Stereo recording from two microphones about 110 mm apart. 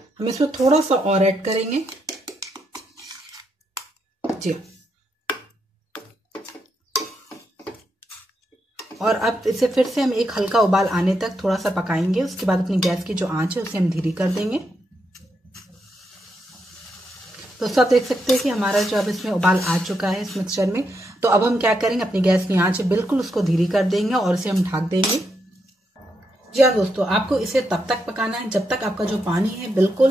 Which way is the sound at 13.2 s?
25° right (ahead or behind).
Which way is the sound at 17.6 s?
Centre (ahead or behind).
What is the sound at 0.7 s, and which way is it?
Speech, 80° right.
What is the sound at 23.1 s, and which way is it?
A woman's voice, centre (ahead or behind).